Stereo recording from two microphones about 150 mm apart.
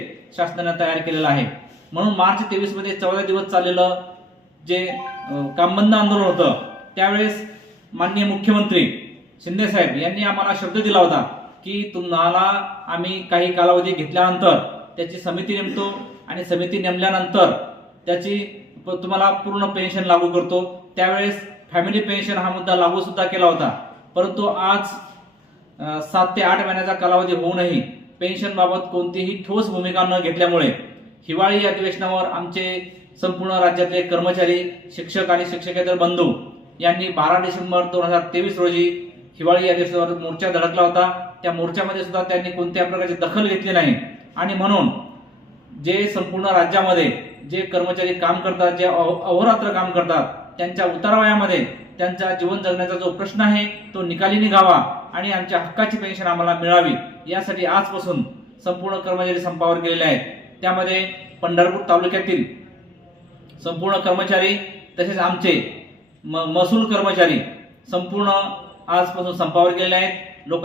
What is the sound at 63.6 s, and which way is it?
A man's voice, 30° right (ahead or behind).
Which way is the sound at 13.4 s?
10° right (ahead or behind).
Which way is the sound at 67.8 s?
30° right (ahead or behind).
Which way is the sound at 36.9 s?
35° right (ahead or behind).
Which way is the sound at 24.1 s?
10° right (ahead or behind).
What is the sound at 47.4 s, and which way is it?
A man's voice, 35° right (ahead or behind).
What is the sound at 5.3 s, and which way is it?
Speech, 35° right (ahead or behind).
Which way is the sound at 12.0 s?
35° right (ahead or behind).